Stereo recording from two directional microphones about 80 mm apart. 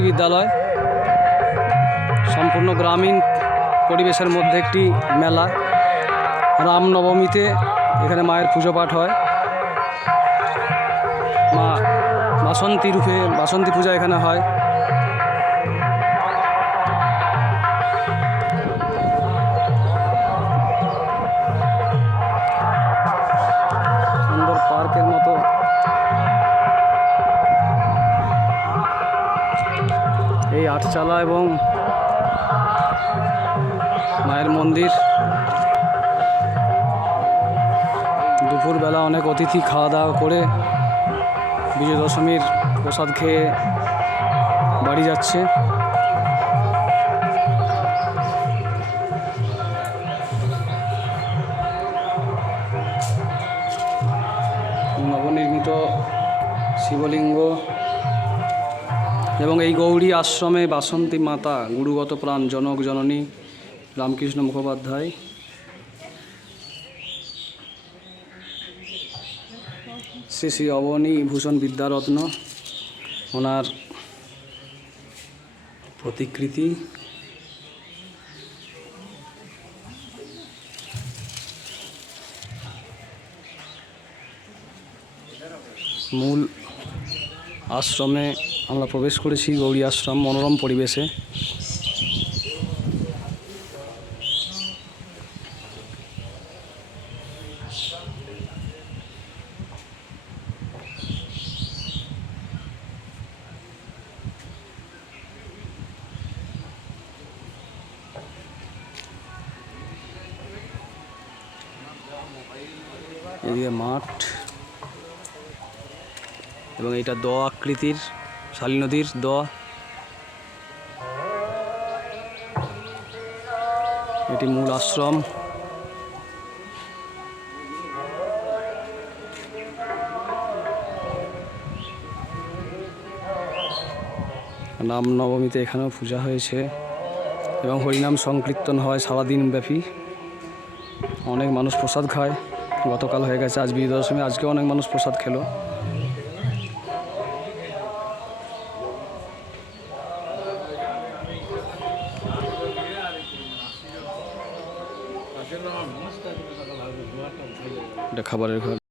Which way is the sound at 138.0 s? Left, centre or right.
Left.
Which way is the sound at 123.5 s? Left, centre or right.
Centre.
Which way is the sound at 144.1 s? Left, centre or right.
Centre.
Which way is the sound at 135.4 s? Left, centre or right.
Left.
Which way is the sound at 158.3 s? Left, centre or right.
Centre.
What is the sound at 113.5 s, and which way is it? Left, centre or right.
Speech, left.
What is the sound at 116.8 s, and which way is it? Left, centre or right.
Speech, centre.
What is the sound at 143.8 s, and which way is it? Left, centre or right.
Speech, centre.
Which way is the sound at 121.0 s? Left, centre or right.
Centre.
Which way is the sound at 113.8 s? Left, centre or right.
Left.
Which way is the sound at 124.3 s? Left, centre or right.
Centre.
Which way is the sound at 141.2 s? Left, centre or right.
Centre.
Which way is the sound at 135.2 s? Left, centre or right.
Left.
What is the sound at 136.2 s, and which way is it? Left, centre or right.
A man's voice, centre.